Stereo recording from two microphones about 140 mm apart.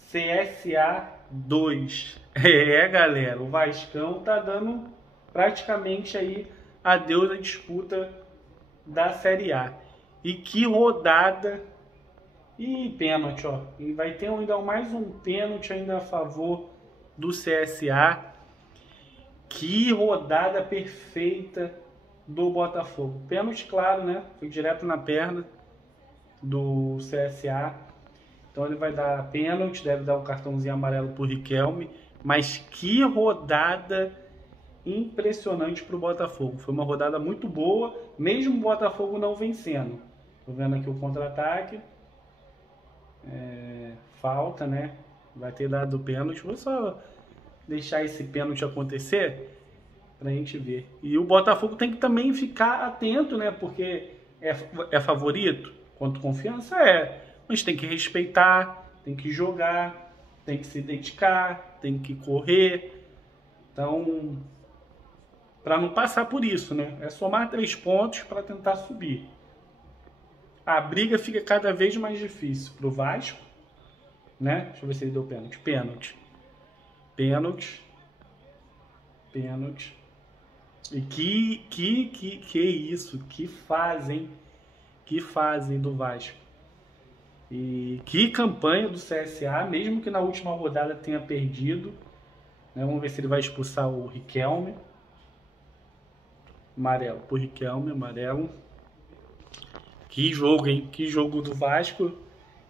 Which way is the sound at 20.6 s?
20° left (ahead or behind).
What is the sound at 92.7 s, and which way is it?
Speech, 25° left (ahead or behind).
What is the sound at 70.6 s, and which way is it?
Speech, 15° left (ahead or behind).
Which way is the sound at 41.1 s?
15° left (ahead or behind).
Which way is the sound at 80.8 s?
20° left (ahead or behind).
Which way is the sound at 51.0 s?
15° left (ahead or behind).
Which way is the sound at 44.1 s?
20° left (ahead or behind).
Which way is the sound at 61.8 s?
10° left (ahead or behind).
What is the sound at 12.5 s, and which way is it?
A man's voice, 20° left (ahead or behind).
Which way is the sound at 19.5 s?
10° left (ahead or behind).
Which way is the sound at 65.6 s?
15° left (ahead or behind).